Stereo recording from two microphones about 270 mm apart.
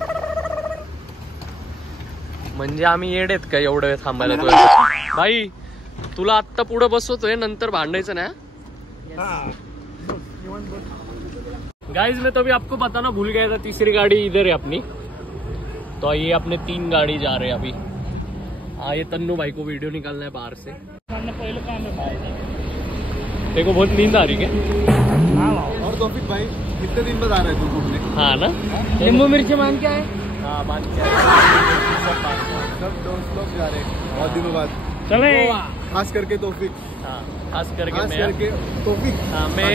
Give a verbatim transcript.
म्हणजे आम्ही येडेत का एवढं वेळ थांबायला तुला? भाई तुला आत्ता पुढे बसवतोय, नंतर भांडायचं ना. गाइस मैं तो अभी आपको बताना भूल गया था, तीसरी गाड़ी इधर है अपनी. तो ये अपने तीन गाड़ी जा रहे हैं अभी. हाँ ये तन्नू भाई को वीडियो निकालना है बाहर से. देखो बहुत नींद आ रही है. और तौफीक भाई कितने दिन बाद आ रहे हैं घूमने? हाँ ना. नींबू मिर्ची मांग क्या है? हाँ मांग क्या है, सब दोस्त लोग जा रहे हैं बहुत दिनों बाद. चले खास करके तौफीक. हाँ खास करके खास करके तौफीक. हाँ मैं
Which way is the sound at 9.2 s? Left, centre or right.
Left.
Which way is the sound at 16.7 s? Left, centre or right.
Centre.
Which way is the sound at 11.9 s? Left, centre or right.
Centre.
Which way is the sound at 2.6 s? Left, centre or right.
Centre.